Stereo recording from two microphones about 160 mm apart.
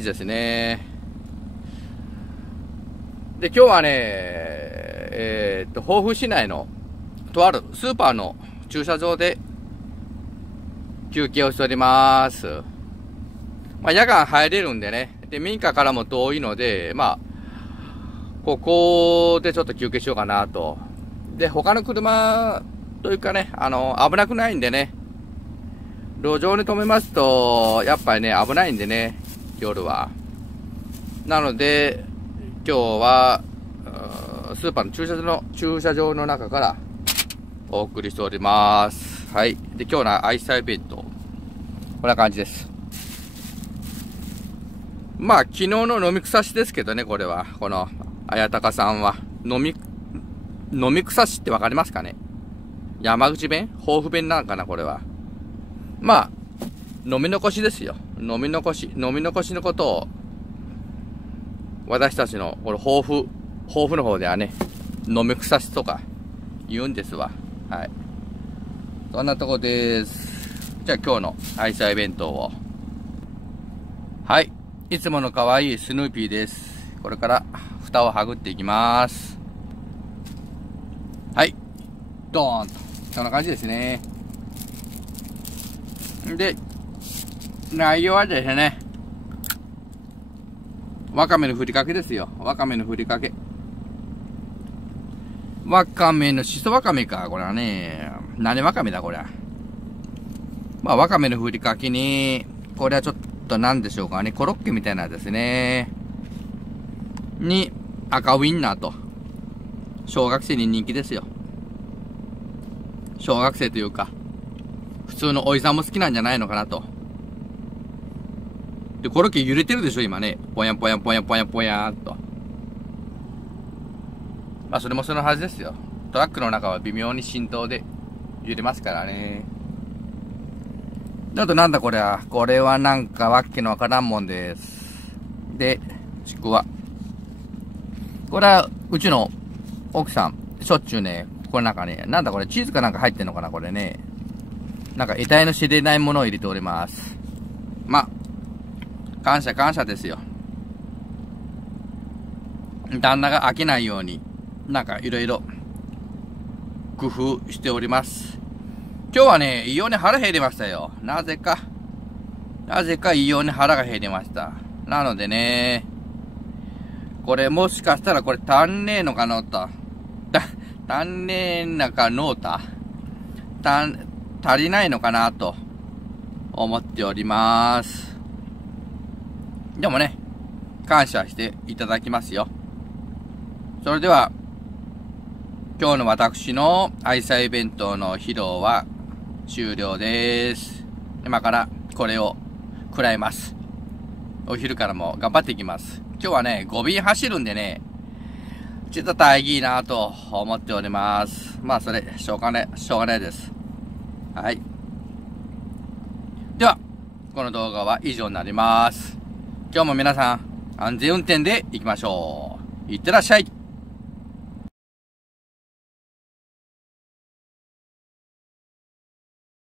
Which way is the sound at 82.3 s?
20° left (ahead or behind).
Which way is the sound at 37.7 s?
5° left (ahead or behind).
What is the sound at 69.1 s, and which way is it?
Speech, 25° left (ahead or behind).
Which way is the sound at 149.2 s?
Centre (ahead or behind).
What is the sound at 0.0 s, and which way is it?
Speech, centre (ahead or behind).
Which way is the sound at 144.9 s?
10° left (ahead or behind).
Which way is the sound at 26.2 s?
10° left (ahead or behind).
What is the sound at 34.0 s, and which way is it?
Speech, 15° left (ahead or behind).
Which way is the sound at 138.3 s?
10° left (ahead or behind).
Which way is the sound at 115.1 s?
Centre (ahead or behind).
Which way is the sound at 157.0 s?
Centre (ahead or behind).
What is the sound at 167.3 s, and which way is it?
Speech, 10° right (ahead or behind).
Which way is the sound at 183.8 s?
Centre (ahead or behind).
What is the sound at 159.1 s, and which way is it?
Speech, centre (ahead or behind).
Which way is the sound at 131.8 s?
10° left (ahead or behind).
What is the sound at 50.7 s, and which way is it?
Speech, centre (ahead or behind).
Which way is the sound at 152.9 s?
Centre (ahead or behind).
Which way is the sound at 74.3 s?
10° right (ahead or behind).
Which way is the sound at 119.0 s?
Centre (ahead or behind).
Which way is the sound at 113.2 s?
5° left (ahead or behind).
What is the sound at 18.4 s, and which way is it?
Speech, 5° left (ahead or behind).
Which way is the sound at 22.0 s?
30° left (ahead or behind).